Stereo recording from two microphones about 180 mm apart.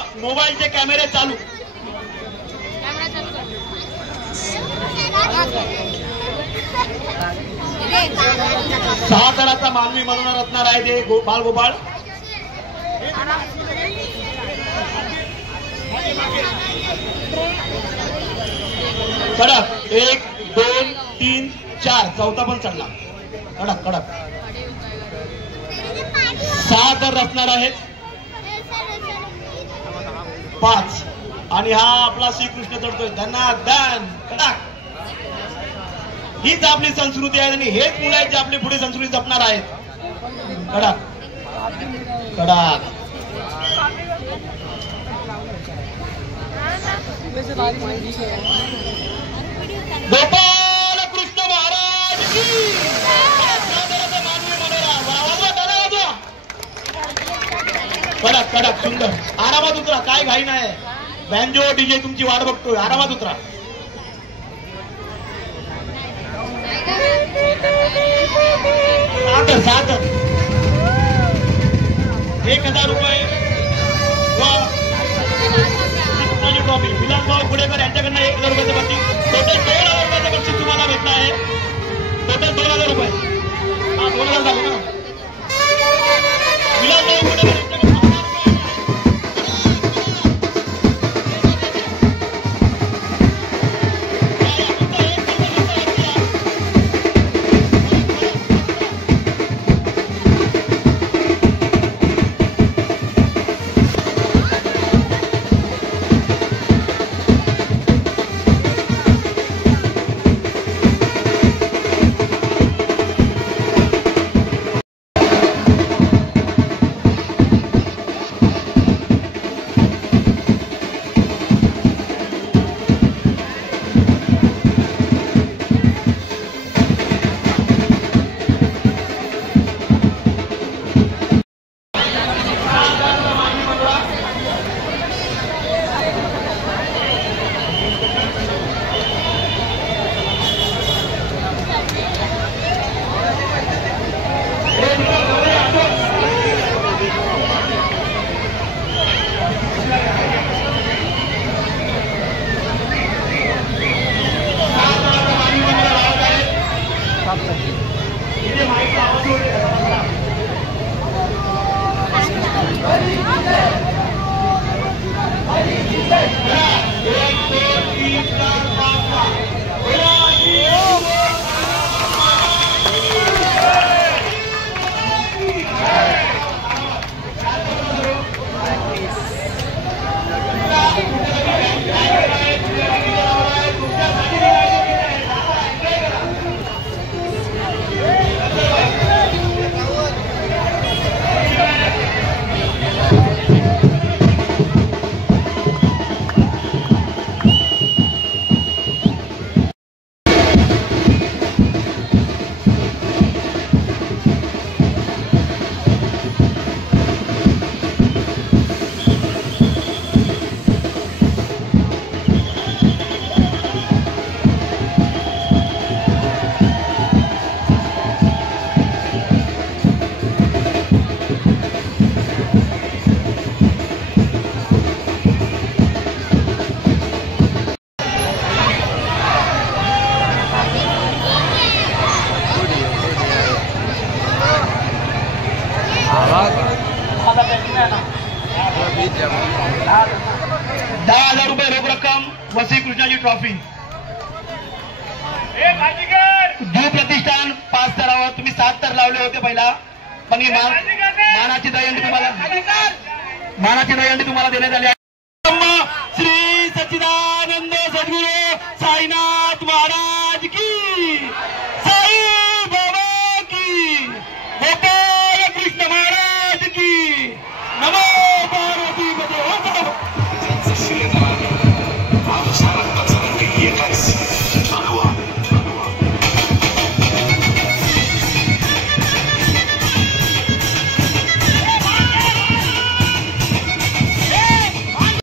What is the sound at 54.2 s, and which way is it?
Vehicle, 30° left (ahead or behind).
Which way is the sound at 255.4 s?
35° left (ahead or behind).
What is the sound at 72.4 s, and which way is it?
Speech, 40° left (ahead or behind).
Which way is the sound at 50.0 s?
30° left (ahead or behind).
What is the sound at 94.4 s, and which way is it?
Music, 40° left (ahead or behind).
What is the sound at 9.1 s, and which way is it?
A man's voice, 30° left (ahead or behind).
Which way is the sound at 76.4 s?
35° left (ahead or behind).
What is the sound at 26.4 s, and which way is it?
Speech, 30° left (ahead or behind).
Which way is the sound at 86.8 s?
35° left (ahead or behind).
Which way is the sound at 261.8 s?
40° left (ahead or behind).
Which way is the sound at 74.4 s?
40° left (ahead or behind).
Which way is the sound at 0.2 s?
30° left (ahead or behind).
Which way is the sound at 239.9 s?
45° left (ahead or behind).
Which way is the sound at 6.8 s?
10° left (ahead or behind).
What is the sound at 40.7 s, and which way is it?
Speech, 30° left (ahead or behind).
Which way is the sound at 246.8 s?
60° left (ahead or behind).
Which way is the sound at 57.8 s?
35° left (ahead or behind).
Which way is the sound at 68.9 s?
40° left (ahead or behind).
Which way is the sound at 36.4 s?
35° left (ahead or behind).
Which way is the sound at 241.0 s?
60° left (ahead or behind).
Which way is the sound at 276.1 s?
45° left (ahead or behind).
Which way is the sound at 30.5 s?
35° left (ahead or behind).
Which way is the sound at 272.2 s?
35° left (ahead or behind).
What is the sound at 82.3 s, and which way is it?
Goat, 35° left (ahead or behind).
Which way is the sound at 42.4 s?
30° left (ahead or behind).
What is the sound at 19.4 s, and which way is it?
A man's voice, 30° left (ahead or behind).